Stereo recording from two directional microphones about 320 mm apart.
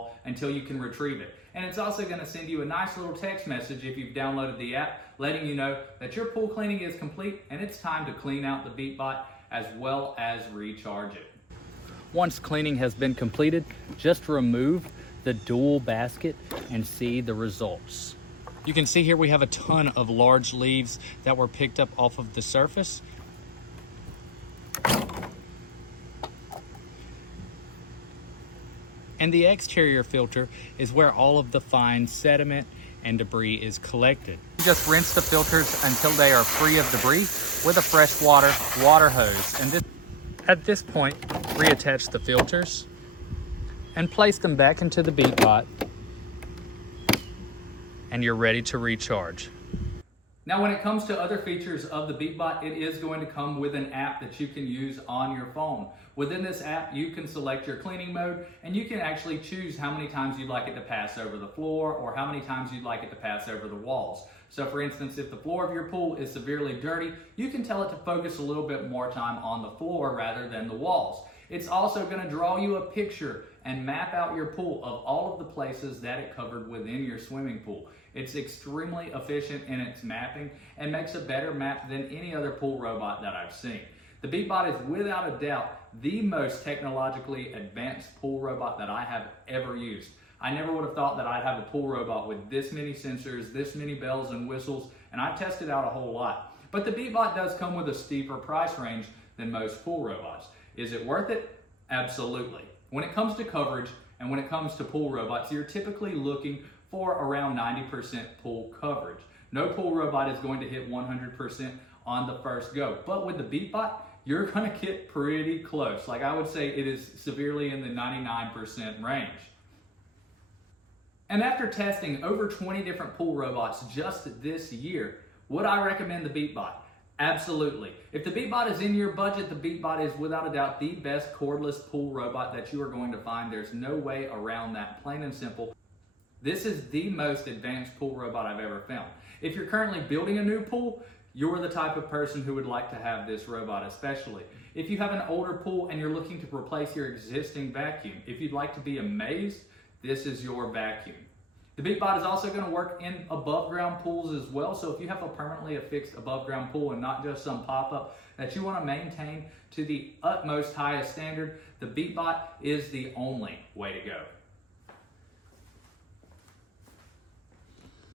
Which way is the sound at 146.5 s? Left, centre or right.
Centre.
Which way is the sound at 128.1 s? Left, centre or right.
Centre.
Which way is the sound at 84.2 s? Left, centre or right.
Centre.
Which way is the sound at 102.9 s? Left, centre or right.
Centre.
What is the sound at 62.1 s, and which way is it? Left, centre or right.
Speech, centre.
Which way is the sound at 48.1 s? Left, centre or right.
Centre.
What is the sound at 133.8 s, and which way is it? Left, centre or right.
Speech, centre.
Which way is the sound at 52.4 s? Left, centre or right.
Centre.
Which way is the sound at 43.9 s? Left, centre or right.
Centre.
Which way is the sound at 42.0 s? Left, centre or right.
Centre.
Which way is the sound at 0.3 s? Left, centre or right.
Centre.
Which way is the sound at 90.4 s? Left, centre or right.
Centre.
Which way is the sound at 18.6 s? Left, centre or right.
Left.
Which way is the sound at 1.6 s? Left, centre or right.
Centre.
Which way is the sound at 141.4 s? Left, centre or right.
Centre.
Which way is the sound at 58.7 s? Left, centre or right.
Centre.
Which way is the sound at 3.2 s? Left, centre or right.
Centre.